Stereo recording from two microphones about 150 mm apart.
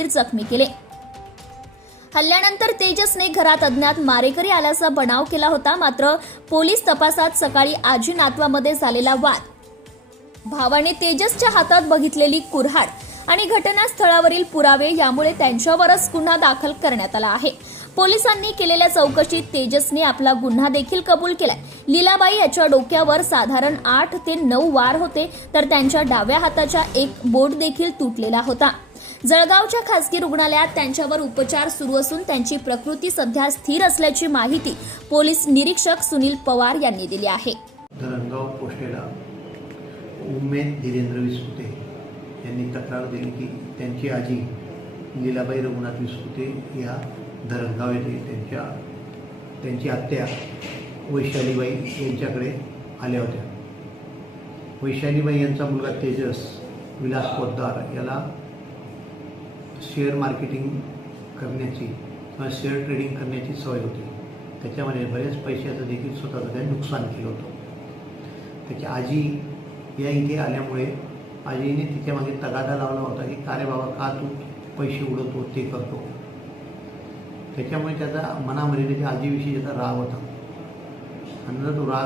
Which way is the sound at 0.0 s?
15° left (ahead or behind).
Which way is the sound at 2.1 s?
15° left (ahead or behind).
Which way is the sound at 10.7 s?
15° left (ahead or behind).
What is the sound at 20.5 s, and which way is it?
A woman's voice, 20° left (ahead or behind).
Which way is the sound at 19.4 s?
15° left (ahead or behind).